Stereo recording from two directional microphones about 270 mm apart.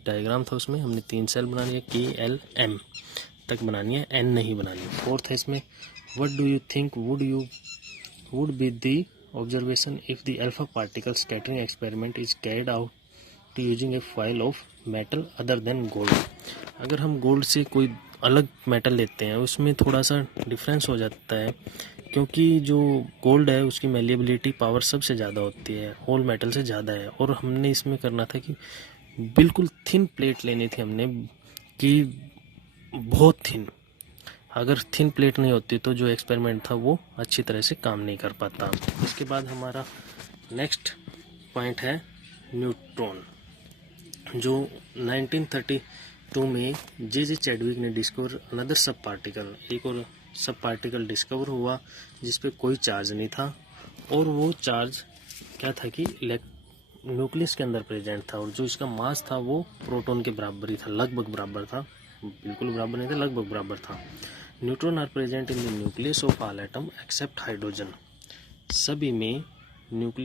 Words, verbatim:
Diagram था उसमें हमने तीन सेल बनानी है, के एल एम तक बनानी है, एन नहीं बनानी। फोर्थ है इसमें what do you think would you would be the observation if the alpha particle scattering experiment is carried out using A foil of metal other than gold. अगर हम gold से कोई अलग मेटल लेते हैं उसमें थोड़ा सा डिफरेंस हो जाता है, क्योंकि जो गोल्ड है उसकी मेलिएबिलिटी पावर सबसे ज़्यादा होती है, होल मेटल से ज़्यादा है। और हमने इसमें करना था कि बिल्कुल थिन प्लेट लेनी थी हमने, कि बहुत थिन। अगर थिन प्लेट नहीं होती तो जो एक्सपेरिमेंट था वो अच्छी तरह से काम नहीं कर पाता। इसके बाद हमारा नेक्स्ट पॉइंट है न्यूट्रॉन, जो नाइनटीन थर्टी टू में जे जे चैडविक ने डिस्कवर अनदर सब पार्टिकल, एक और सब पार्टिकल डिस्कवर हुआ जिस पे कोई चार्ज नहीं था, और वो चार्ज क्या था कि न्यूक्लियस के अंदर प्रेजेंट था, और जो इसका मास था वो प्रोटॉन के बराबर ही था, लगभग बराबर था, बिल्कुल बराबर नहीं था, लगभग बराबर था। Neutron are present in the nucleus of all atom accept hydrogen. सभी में न्यूक्लियस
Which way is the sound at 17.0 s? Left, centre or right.
Right.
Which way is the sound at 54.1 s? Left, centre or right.
Right.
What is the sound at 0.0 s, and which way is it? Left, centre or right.
Speech, right.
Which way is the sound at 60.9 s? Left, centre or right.
Centre.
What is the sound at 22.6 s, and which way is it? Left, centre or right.
Speech, right.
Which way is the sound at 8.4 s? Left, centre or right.
Right.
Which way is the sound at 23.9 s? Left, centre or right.
Right.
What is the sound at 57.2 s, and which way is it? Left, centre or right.
Speech, centre.